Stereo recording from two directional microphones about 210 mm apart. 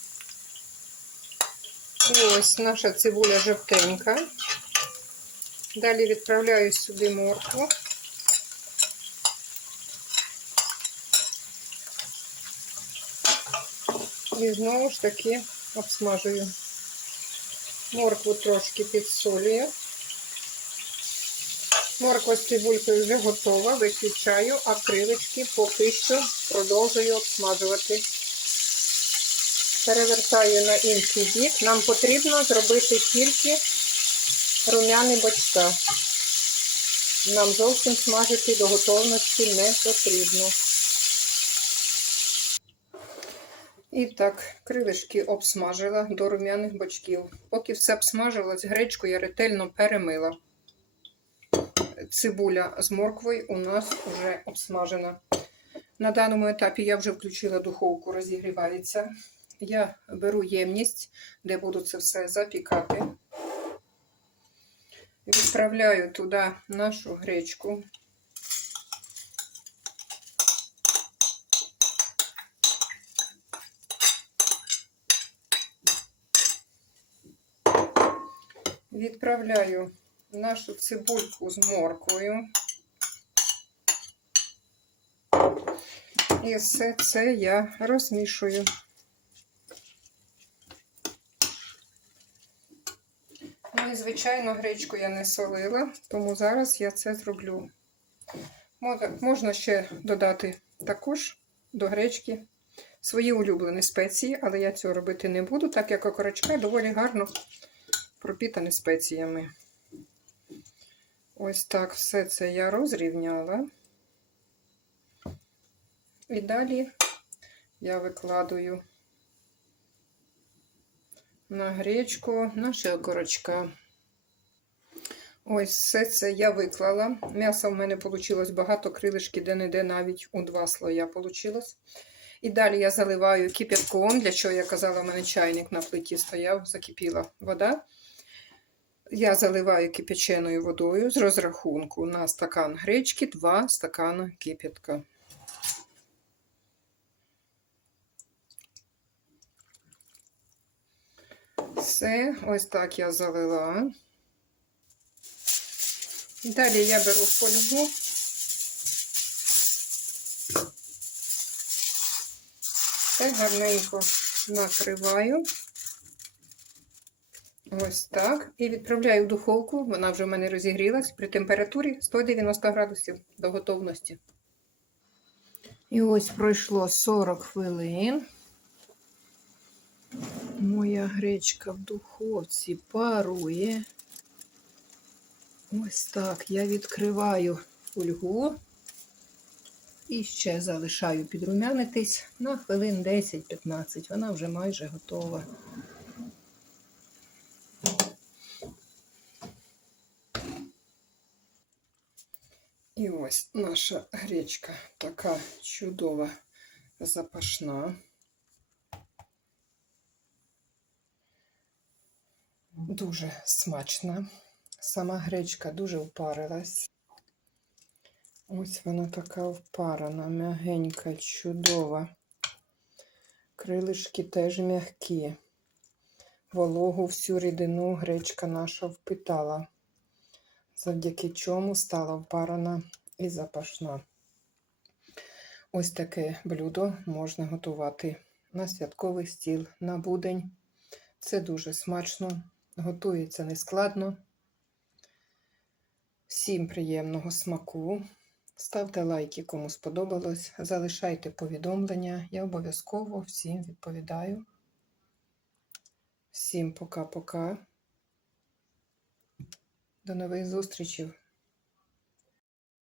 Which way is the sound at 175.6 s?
5° left (ahead or behind).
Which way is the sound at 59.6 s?
55° right (ahead or behind).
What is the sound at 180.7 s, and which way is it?
Speech, 5° left (ahead or behind).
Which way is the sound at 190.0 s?
10° left (ahead or behind).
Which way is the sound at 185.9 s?
5° left (ahead or behind).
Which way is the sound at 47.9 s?
50° right (ahead or behind).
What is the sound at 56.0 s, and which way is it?
Speech, 55° right (ahead or behind).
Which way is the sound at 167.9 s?
50° right (ahead or behind).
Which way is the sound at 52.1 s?
50° right (ahead or behind).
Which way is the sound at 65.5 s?
50° right (ahead or behind).